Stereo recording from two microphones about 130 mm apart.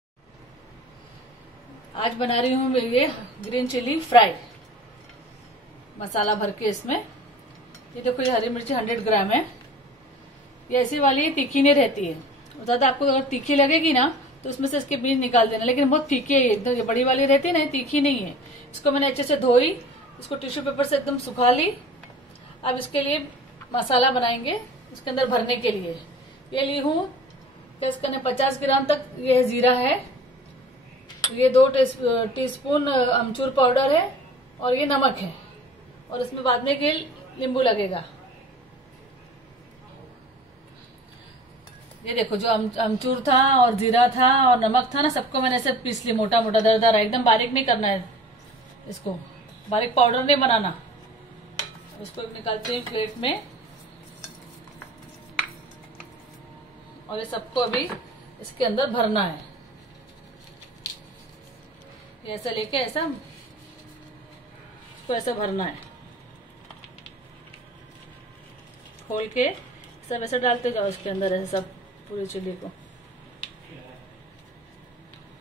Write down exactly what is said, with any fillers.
आज बना रही हूँ ये ग्रीन चिली फ्राई मसाला भर के। इसमें ये देखो, ये हरी मिर्ची हंड्रेड ग्राम है। ये ऐसी वाली तीखी नहीं रहती है, ज्यादा आपको अगर तीखी लगेगी ना तो उसमें से इसके बीज निकाल देना, लेकिन बहुत फीकी है एकदम। ये बड़ी वाली रहती है ना, तीखी नहीं है। इसको मैंने अच्छे से धोई, इसको टिश्यू पेपर से एकदम सुखा ली। अब इसके लिए मसाला बनाएंगे इसके अंदर भरने के लिए। ये ली हूँ इसके अंदर पचास ग्राम तक ये जीरा है, ये दो टीस्पून अमचूर पाउडर है और ये नमक है, और इसमें बाद में के नींबू लगेगा। ये देखो, जो अमचूर था और जीरा था और नमक था ना, सबको मैंने ऐसे पीस ली मोटा मोटा दरदरा। एकदम बारीक नहीं करना है इसको, बारीक पाउडर नहीं बनाना। इसको निकालते हैं प्लेट में, और ये सबको अभी इसके अंदर भरना है। ये ऐसा लेके ऐसा इसको ऐसा भरना है, खोल के सब ऐसा डालते जाओ इसके अंदर, ऐसे सब पूरी चिली को।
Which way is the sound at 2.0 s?
45° left (ahead or behind).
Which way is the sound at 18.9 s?
55° left (ahead or behind).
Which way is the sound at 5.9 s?
70° left (ahead or behind).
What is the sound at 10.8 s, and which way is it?
A woman's voice, 80° left.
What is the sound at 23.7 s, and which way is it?
A woman's voice, 40° left (ahead or behind).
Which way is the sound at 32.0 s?
40° left (ahead or behind).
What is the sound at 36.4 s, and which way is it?
A woman's voice, 40° left (ahead or behind).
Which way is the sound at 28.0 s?
50° left (ahead or behind).